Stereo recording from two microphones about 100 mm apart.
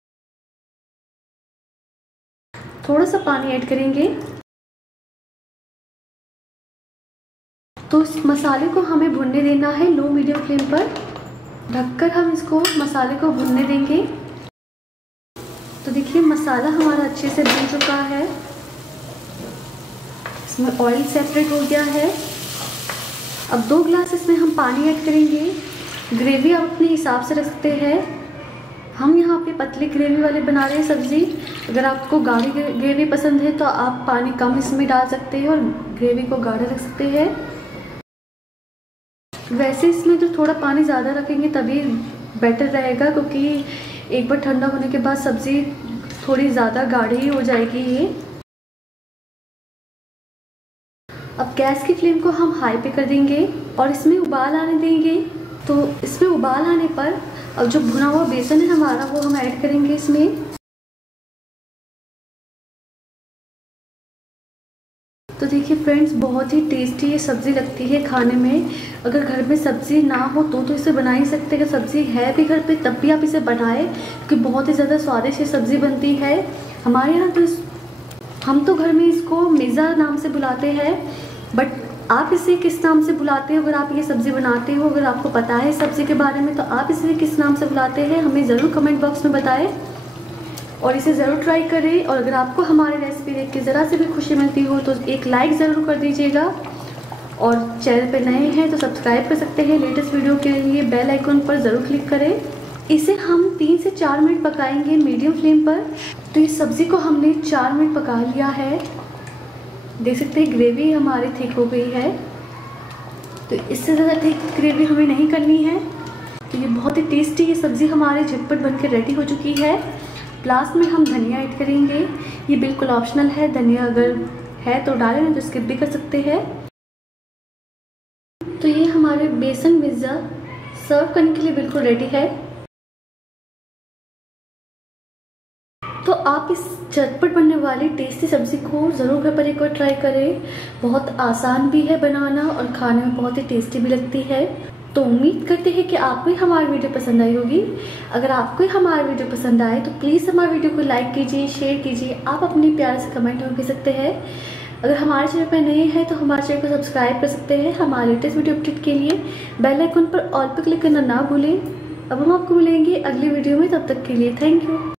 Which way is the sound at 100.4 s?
5° left (ahead or behind).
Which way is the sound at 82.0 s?
5° right (ahead or behind).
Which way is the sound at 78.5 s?
5° left (ahead or behind).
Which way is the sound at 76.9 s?
20° left (ahead or behind).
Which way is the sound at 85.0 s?
5° right (ahead or behind).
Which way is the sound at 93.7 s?
5° left (ahead or behind).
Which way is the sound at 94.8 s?
5° left (ahead or behind).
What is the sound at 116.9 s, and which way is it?
A woman's voice, 10° left (ahead or behind).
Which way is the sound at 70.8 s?
5° left (ahead or behind).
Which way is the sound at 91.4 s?
5° left (ahead or behind).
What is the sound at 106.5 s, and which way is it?
A woman's voice, 10° left (ahead or behind).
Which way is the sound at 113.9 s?
15° left (ahead or behind).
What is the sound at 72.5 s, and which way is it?
A woman's voice, 5° left (ahead or behind).